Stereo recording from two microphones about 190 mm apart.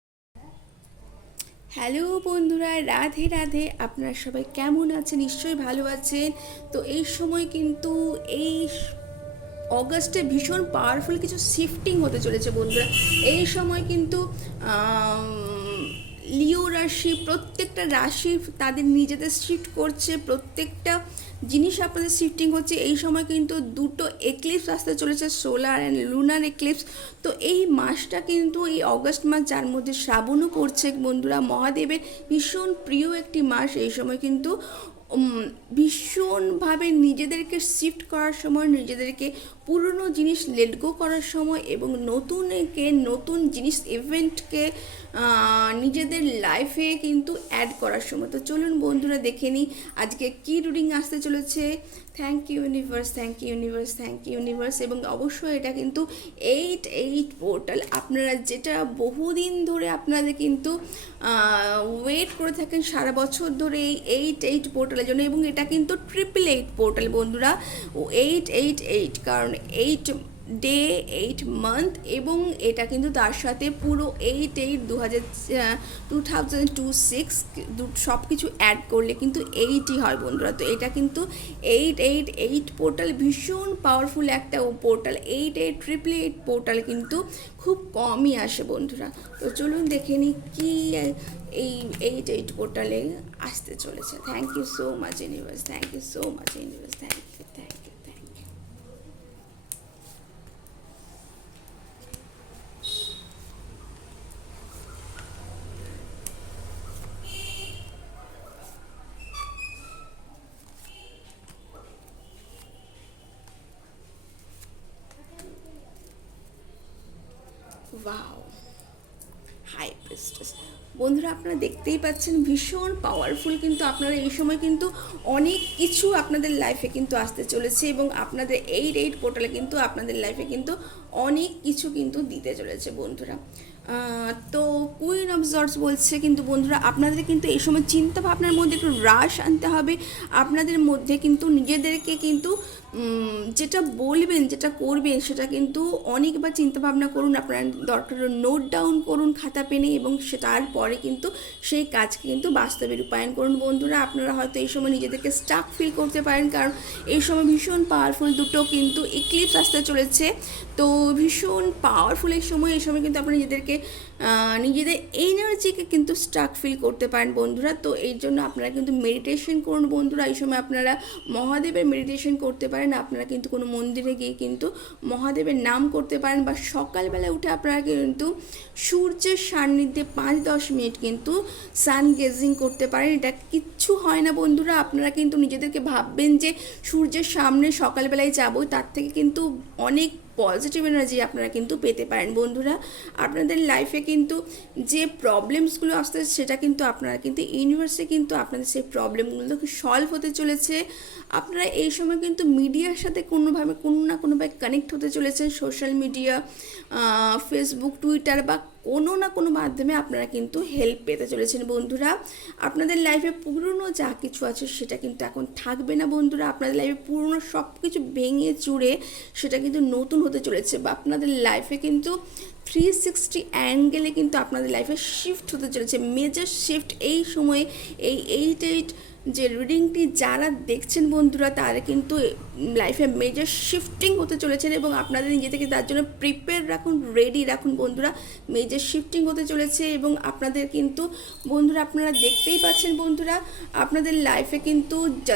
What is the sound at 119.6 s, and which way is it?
Whispering, 40° right (ahead or behind).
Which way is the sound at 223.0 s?
45° right (ahead or behind).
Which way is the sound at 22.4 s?
45° right (ahead or behind).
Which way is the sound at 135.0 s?
45° right (ahead or behind).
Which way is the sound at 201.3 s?
50° right (ahead or behind).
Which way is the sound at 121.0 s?
45° right (ahead or behind).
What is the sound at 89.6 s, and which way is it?
A woman's voice, 50° right (ahead or behind).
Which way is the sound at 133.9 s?
50° right (ahead or behind).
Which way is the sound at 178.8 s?
45° right (ahead or behind).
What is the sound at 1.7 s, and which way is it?
A woman's voice, 40° right (ahead or behind).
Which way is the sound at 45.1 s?
50° right (ahead or behind).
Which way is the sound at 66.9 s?
50° right (ahead or behind).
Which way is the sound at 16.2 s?
50° right (ahead or behind).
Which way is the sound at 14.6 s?
50° right (ahead or behind).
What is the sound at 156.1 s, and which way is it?
A woman's voice, 45° right (ahead or behind).